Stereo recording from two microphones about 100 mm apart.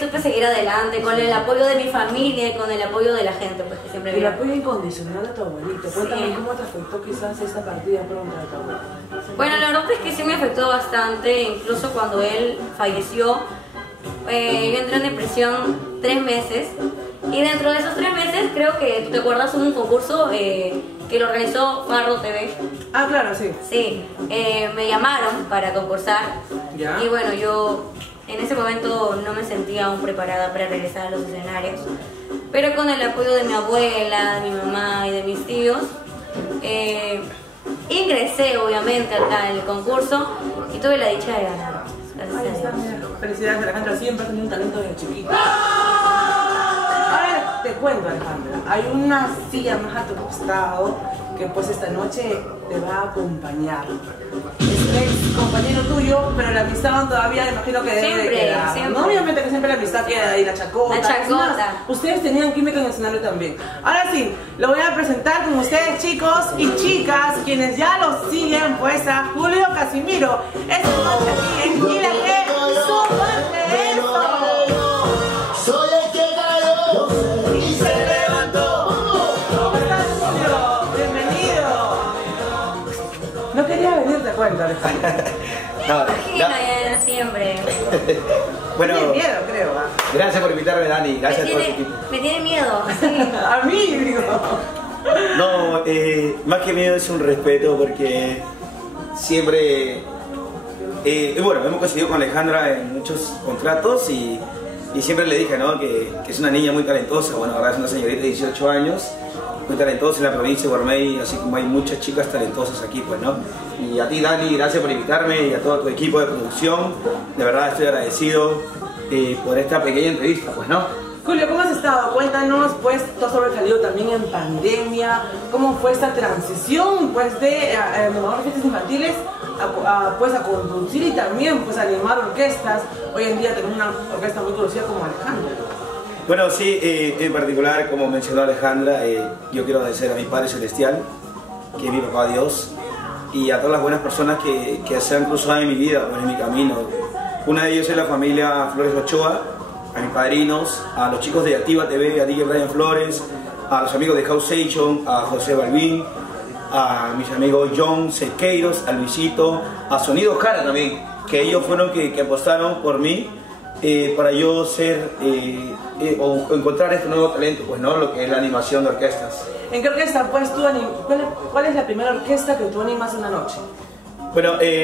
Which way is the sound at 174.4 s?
15° left (ahead or behind).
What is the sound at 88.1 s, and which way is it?
A man's voice, 15° left (ahead or behind).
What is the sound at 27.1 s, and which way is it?
Speech, 5° left (ahead or behind).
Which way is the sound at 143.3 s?
15° left (ahead or behind).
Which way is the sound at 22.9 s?
10° right (ahead or behind).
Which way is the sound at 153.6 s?
15° left (ahead or behind).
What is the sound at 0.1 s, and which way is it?
A woman's voice, centre (ahead or behind).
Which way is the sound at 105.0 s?
15° left (ahead or behind).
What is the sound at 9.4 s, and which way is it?
A woman's voice, 5° left (ahead or behind).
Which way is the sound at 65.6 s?
10° right (ahead or behind).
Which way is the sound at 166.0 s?
15° left (ahead or behind).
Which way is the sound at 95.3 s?
15° left (ahead or behind).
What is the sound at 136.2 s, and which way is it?
Speech, 15° left (ahead or behind).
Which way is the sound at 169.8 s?
5° right (ahead or behind).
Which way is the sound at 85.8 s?
5° left (ahead or behind).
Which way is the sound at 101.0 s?
15° left (ahead or behind).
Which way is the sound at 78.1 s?
15° left (ahead or behind).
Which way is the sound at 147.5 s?
15° left (ahead or behind).